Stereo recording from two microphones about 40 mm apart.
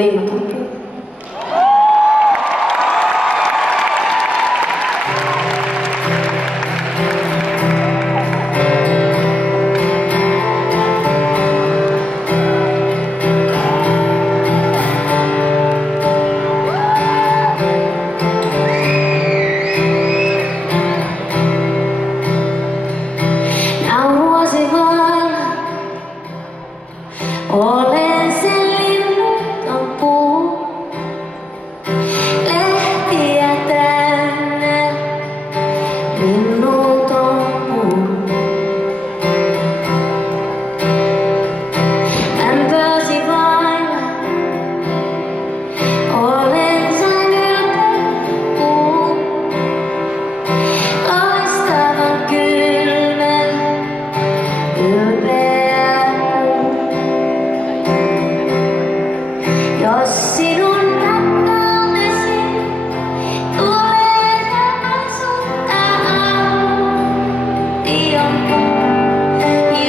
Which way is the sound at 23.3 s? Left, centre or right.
Left.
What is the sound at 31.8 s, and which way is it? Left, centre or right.
Music, left.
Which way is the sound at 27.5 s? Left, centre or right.
Left.